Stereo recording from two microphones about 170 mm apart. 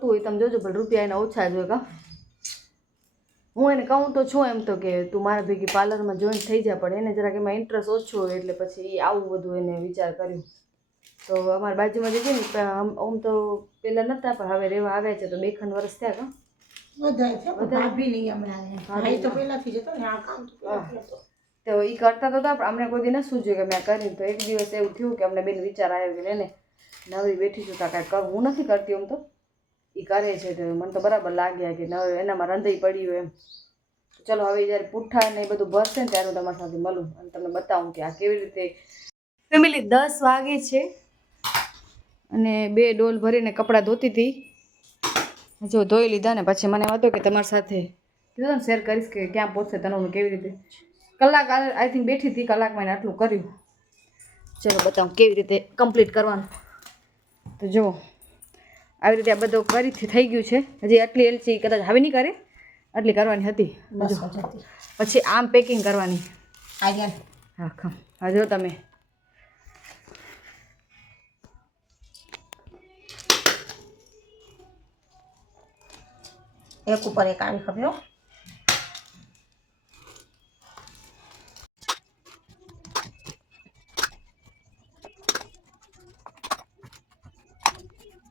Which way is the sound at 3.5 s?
15° right (ahead or behind).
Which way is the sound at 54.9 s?
45° left (ahead or behind).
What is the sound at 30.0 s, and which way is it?
A woman's voice, 20° right (ahead or behind).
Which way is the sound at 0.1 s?
Centre (ahead or behind).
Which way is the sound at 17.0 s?
70° right (ahead or behind).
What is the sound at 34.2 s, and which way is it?
A woman's voice, 15° right (ahead or behind).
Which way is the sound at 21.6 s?
15° right (ahead or behind).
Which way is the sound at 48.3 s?
5° right (ahead or behind).